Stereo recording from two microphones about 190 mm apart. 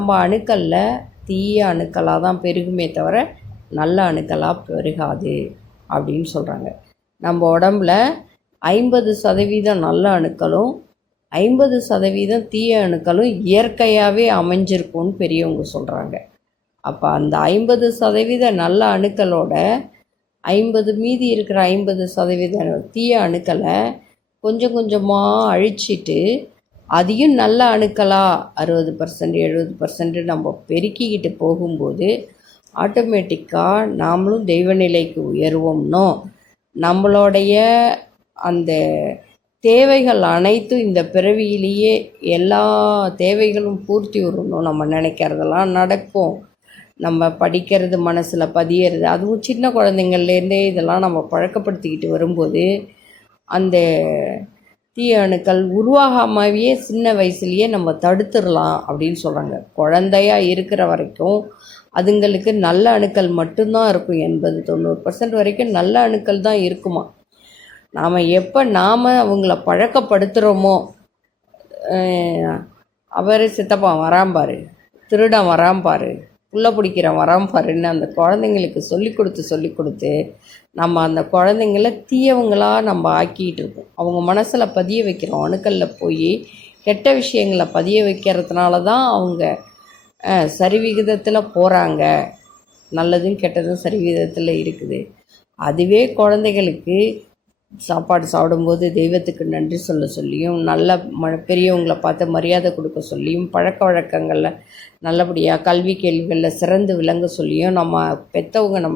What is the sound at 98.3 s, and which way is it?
A woman's voice, 15° left (ahead or behind).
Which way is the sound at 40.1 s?
5° left (ahead or behind).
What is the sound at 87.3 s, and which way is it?
Speech, 5° left (ahead or behind).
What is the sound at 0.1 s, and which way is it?
Speech, 5° left (ahead or behind).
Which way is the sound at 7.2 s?
5° left (ahead or behind).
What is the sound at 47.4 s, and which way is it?
Speech, 5° left (ahead or behind).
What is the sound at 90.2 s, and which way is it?
A woman's voice, 5° left (ahead or behind).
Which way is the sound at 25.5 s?
5° left (ahead or behind).